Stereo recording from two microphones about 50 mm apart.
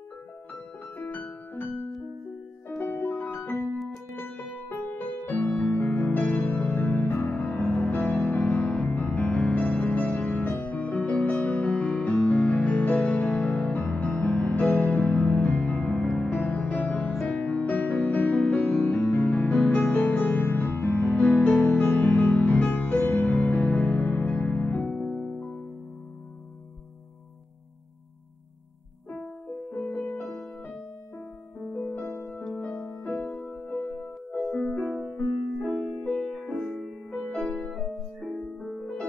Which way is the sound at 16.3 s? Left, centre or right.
Left.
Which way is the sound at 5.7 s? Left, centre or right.
Left.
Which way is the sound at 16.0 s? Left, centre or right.
Centre.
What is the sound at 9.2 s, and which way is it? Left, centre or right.
Music, left.